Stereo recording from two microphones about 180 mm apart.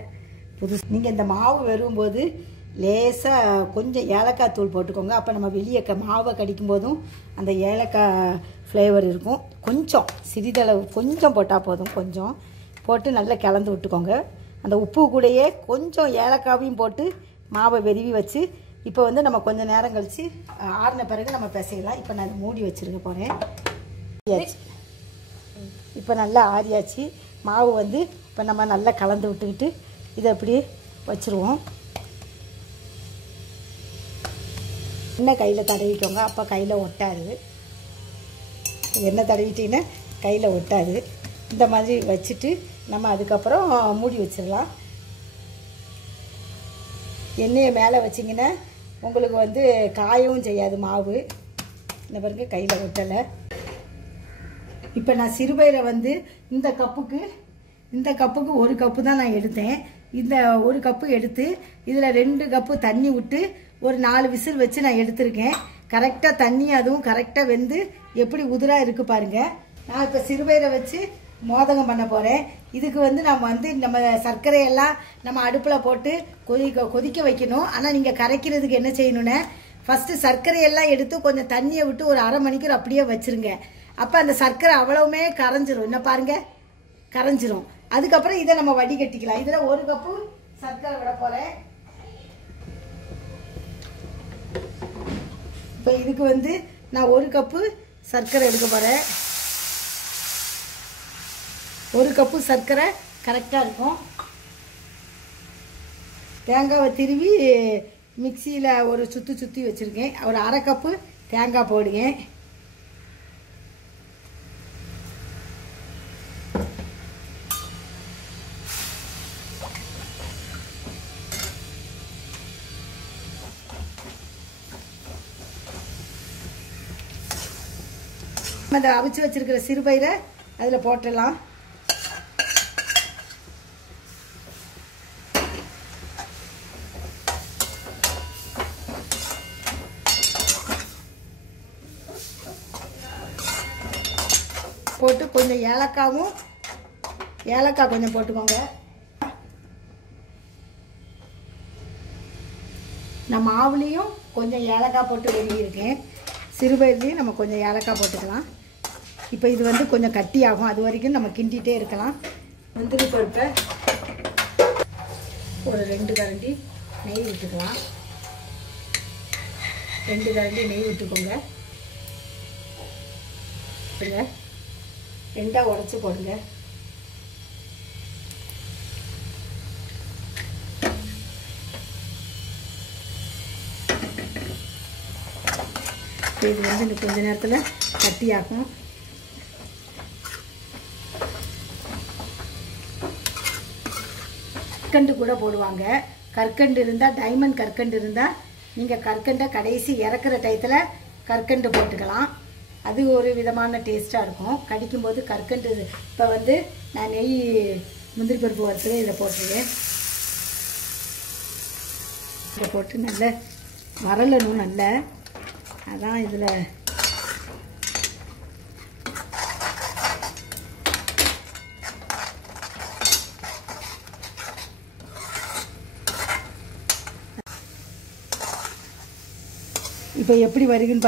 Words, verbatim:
புதுசு. நீங்கள் இந்த மாவு வரும்போது லேசாக கொஞ்சம் ஏலக்காய் தூள் போட்டுக்கோங்க. அப்போ நம்ம வெளியே க மாவை கடிக்கும் போதும் அந்த ஏலக்காய் ஃப்ளேவர் இருக்கும். கொஞ்சம் சிறிதளவு கொஞ்சம் போட்டால் போதும். கொஞ்சம் போட்டு நல்லா கலந்து விட்டுக்கோங்க. அந்த உப்பு கூடயே கொஞ்சம் ஏலக்காவையும் போட்டு மாவை வெறுவி வச்சு இப்போ வந்து நம்ம கொஞ்சம் நேரம் கழித்து ஆறின பிறகு நம்ம பிசையலாம். இப்போ நான் மூடி வச்சுருக்க போகிறேன். இப்போ நல்லா ஆறியாச்சு மாவு வந்து. இப்போ நம்ம நல்லா கலந்து விட்டுக்கிட்டு இதை அப்படியே வச்சுருவோம். எண்ணெய் கையில் தடவிக்கோங்க. அப்போ கையில் ஒட்டாது. எண்ணெய் தடவிட்டிங்கன்னா கையில் ஒட்டாது. இந்த மாதிரி வச்சுட்டு நம்ம அதுக்கப்புறம் மூடி வச்சிடலாம். எண்ணெயை மேலே வச்சிங்கன்னா உங்களுக்கு வந்து காயவும் செய்யாது மாவு. இந்த பாருங்க கையில் ஒட்டலை. இப்போ நான் சிறுபயிரை வந்து இந்த கப்புக்கு இந்த கப்புக்கு ஒரு கப்பு தான் நான் எடுத்தேன். இந்த ஒரு கப்பு எடுத்து இதில் ரெண்டு கப்பு தண்ணி விட்டு ஒரு நாலு விசில் வச்சு நான் எடுத்திருக்கேன். கரெக்டாக தண்ணி அதுவும் கரெக்டாக வெந்து எப்படி உதிராக இருக்குது பாருங்கள். நான் இப்போ சிறுபயிரை வச்சு மோதகம் பண்ண போகிறேன். இதுக்கு வந்து நம்ம வந்து நம்ம சர்க்கரையெல்லாம் நம்ம அடுப்பில் போட்டு கொதிக்க கொதிக்க வைக்கணும். ஆனால் நீங்கள் கரைக்கிறதுக்கு என்ன செய்யணுன்னா ஃபஸ்ட்டு சர்க்கரையெல்லாம் எடுத்து கொஞ்சம் தண்ணியை விட்டு ஒரு அரை மணிக்கூர் அப்படியே வச்சுருங்க. அப்போ அந்த சர்க்கரை அவ்வளவுமே கரைஞ்சிரும். என்ன பாருங்கள் கரைஞ்சிரும். அதுக்கப்புறம் இதை நம்ம வடிகட்டிக்கலாம். இதில் ஒரு கப்பு சர்க்கரை விட போகிறேன். இப்போ இதுக்கு வந்து நான் ஒரு கப்பு சர்க்கரை எடுக்க போகிறேன். ஒரு கப்பு சர்க்கரை கரெக்டாக இருக்கும். தேங்காவை திருவி மிக்சியில் ஒரு சுற்றி சுற்றி வச்சுருக்கேன். ஒரு அரை கப்பு தேங்காய் போடுங்க. அந்த அவிச்சு வச்சிருக்கிற சிறுபயிரை அதில் போட்டுடலாம். போட்டு கொஞ்சம் ஏலக்காவும் ஏலக்காய் கொஞ்சம் போட்டுக்கோங்க. நான் மாவுலேயும் கொஞ்சம் ஏலக்காய் போட்டு வெளியிருக்கேன். சிறுபயிர்லேயும் நம்ம கொஞ்சம் ஏலக்காய் போட்டுக்கலாம். இப்போ இது வந்து கொஞ்சம் கட்டியாகும். அது வரைக்கும் நம்ம கிண்டிகிட்டே இருக்கலாம். முந்திரி பருப்பை ஒரு ரெண்டு கரண்டி நெய் விட்டுக்கலாம். ரெண்டு கரண்டி நெய் விட்டுக்கோங்க. ரெண்டாக உடச்சி போடுங்க. இது வந்து இன்னும் கொஞ்ச நேரத்தில் கட்டியாகும். கற்கண்டு கூட போடுவாங்க. கற்கண்டு இருந்தால் டைமண்ட் கற்கண்டு இருந்தால் நீங்கள் கற்கண்டை கடைசி இறக்குற டயத்தில் கற்கண்டு போட்டுக்கலாம். அது ஒரு விதமான டேஸ்ட்டாக இருக்கும். கடிக்கும்போது கற்கண்டு. இப்போ வந்து நான் நெய் முந்திரி பருப்பு வறுத்து இதில் போட்டுருவேன். இதை போட்டு நல்லா வரலணும். நல்ல அதான் இதில் இப்போ எப்படி வருகுன்னு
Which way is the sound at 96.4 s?
60° right (ahead or behind).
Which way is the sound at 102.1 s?
60° right (ahead or behind).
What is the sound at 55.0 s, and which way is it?
A woman's voice, 55° right (ahead or behind).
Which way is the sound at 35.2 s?
30° right (ahead or behind).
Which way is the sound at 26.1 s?
25° right (ahead or behind).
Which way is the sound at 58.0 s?
60° right (ahead or behind).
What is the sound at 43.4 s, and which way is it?
Speech, 30° right (ahead or behind).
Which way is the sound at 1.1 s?
40° right (ahead or behind).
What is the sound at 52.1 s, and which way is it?
Speech, 40° right (ahead or behind).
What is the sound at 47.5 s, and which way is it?
Speech, 50° right (ahead or behind).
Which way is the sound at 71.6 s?
60° right (ahead or behind).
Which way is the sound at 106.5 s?
65° right (ahead or behind).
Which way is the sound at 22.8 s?
40° right (ahead or behind).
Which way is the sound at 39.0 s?
40° right (ahead or behind).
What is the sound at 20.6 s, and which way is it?
A woman's voice, 45° right (ahead or behind).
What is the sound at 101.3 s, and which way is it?
Spray, centre (ahead or behind).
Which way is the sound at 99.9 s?
Centre (ahead or behind).